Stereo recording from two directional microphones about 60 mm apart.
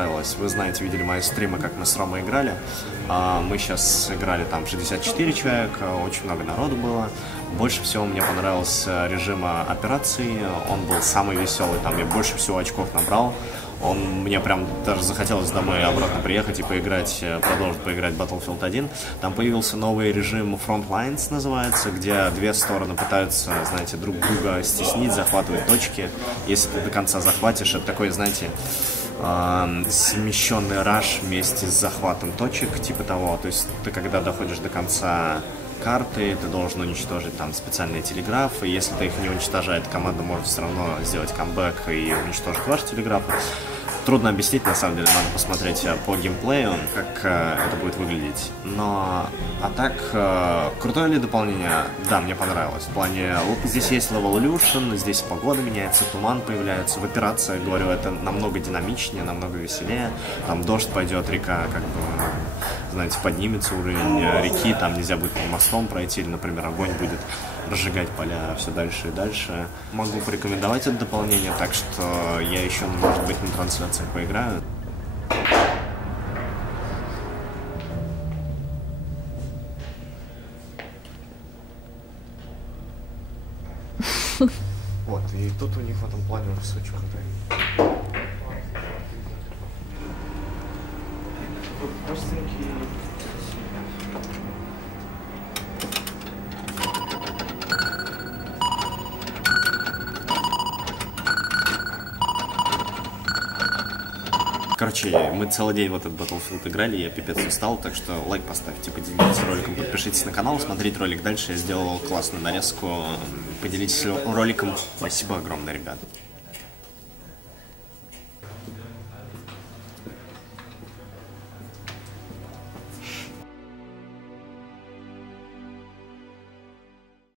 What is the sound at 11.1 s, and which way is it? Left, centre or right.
Speech, centre.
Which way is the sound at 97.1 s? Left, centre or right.
Centre.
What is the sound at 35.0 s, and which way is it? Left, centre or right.
Speech, centre.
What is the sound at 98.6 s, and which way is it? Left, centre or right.
Telephone bell ringing, centre.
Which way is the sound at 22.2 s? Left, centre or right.
Centre.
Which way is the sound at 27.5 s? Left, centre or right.
Centre.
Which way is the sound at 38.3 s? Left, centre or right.
Centre.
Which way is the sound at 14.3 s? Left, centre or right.
Centre.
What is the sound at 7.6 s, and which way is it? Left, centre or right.
Speech, centre.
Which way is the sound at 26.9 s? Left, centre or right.
Centre.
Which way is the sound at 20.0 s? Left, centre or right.
Centre.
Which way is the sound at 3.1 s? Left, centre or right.
Centre.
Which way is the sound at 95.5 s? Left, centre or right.
Centre.